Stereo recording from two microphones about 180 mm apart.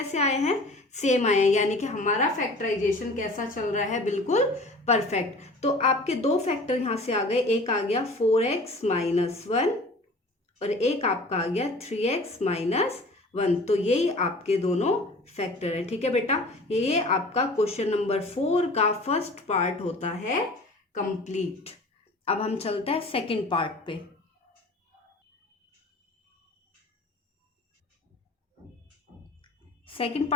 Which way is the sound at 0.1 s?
40° left (ahead or behind).